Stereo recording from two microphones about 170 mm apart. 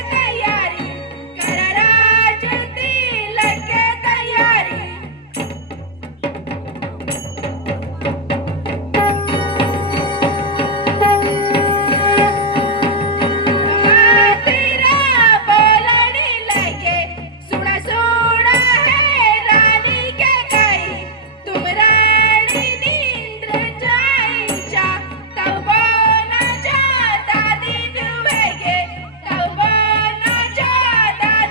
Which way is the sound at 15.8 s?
30° left (ahead or behind).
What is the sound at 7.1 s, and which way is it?
Music, 30° left (ahead or behind).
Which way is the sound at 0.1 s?
35° left (ahead or behind).